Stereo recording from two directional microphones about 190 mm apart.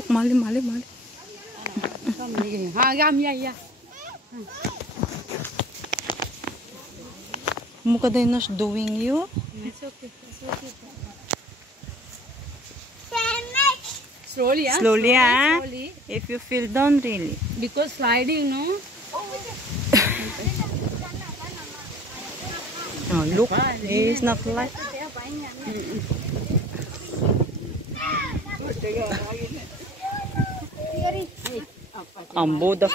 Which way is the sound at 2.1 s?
45° right (ahead or behind).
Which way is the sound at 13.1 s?
5° left (ahead or behind).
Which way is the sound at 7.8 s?
15° right (ahead or behind).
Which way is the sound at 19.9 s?
10° right (ahead or behind).